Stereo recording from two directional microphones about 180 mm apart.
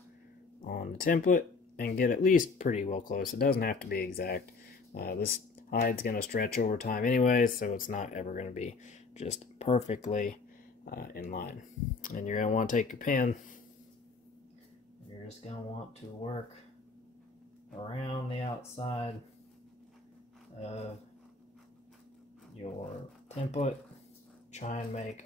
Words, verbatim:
on the template and get at least pretty well close. It doesn't have to be exact. Uh, this hide's going to stretch over time anyway, so it's not ever going to be just perfectly uh, in line. And you're going to want to take your pen, you're just going to want to work around the outside of your template, try and make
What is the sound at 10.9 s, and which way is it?
Speech, 55° left (ahead or behind).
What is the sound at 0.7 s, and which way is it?
Speech, 55° left (ahead or behind).